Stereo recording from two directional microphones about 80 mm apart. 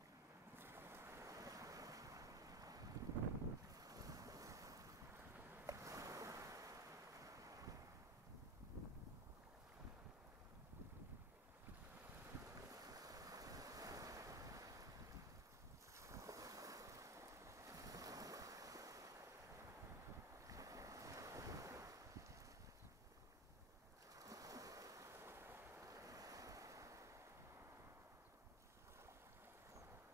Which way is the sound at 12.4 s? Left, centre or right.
Right.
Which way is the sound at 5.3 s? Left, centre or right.
Right.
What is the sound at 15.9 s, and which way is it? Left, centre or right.
Waves, right.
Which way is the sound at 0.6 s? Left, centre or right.
Right.